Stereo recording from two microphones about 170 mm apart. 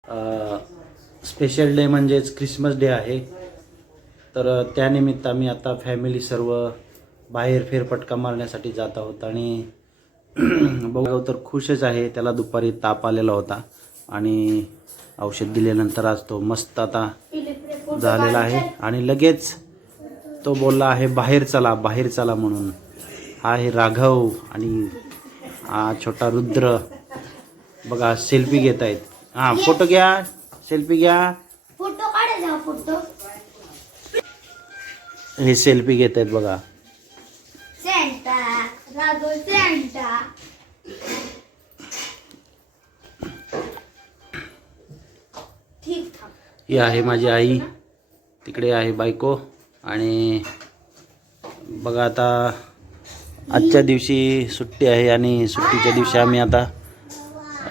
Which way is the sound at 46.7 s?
5° right (ahead or behind).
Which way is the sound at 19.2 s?
15° right (ahead or behind).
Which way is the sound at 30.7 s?
20° right (ahead or behind).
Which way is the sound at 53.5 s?
15° right (ahead or behind).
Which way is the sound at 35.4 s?
15° right (ahead or behind).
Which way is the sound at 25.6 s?
5° right (ahead or behind).